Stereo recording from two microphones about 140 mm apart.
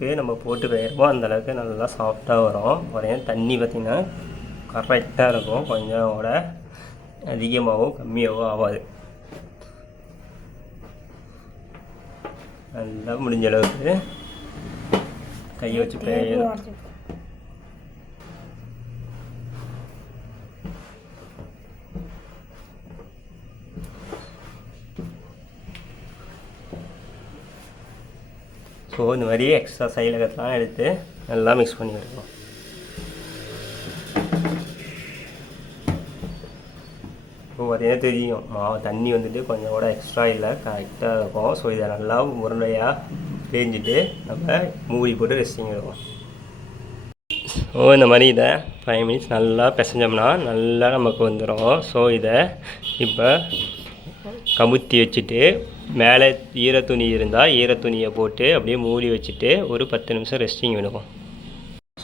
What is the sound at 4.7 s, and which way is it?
A man's voice, 20° left (ahead or behind).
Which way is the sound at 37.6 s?
30° left (ahead or behind).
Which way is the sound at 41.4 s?
20° left (ahead or behind).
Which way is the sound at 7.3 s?
30° left (ahead or behind).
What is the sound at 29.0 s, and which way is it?
Speech, centre (ahead or behind).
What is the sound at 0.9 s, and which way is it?
A man's voice, 5° left (ahead or behind).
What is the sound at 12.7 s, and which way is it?
Speech, 20° left (ahead or behind).